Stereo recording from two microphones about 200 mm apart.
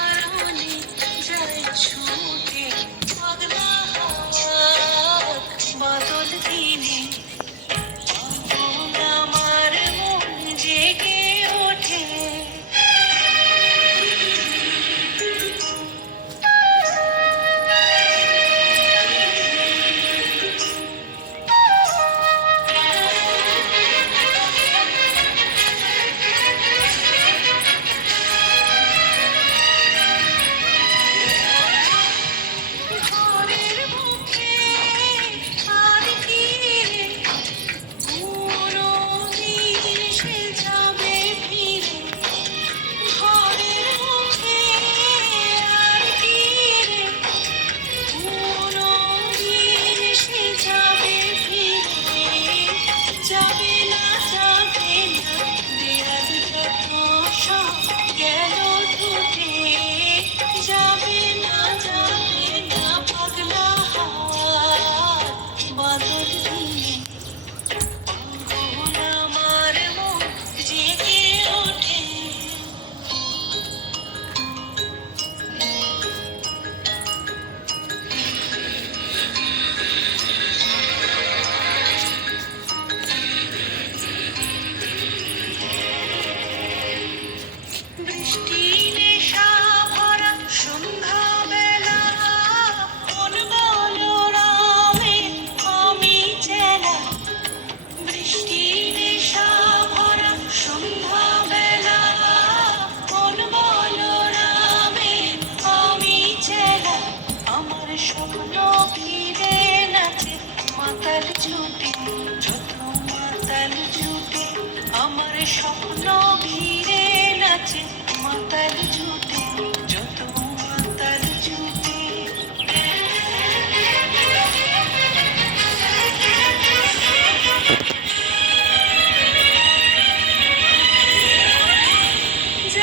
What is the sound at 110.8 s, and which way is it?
Music, 35° right (ahead or behind).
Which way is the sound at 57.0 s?
35° right (ahead or behind).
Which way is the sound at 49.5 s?
40° right (ahead or behind).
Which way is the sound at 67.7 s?
40° right (ahead or behind).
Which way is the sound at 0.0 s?
55° right (ahead or behind).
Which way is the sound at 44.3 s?
35° right (ahead or behind).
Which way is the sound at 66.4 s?
40° right (ahead or behind).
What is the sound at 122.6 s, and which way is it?
Music, 35° right (ahead or behind).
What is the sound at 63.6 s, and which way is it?
Music, 35° right (ahead or behind).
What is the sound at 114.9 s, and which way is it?
Music, 35° right (ahead or behind).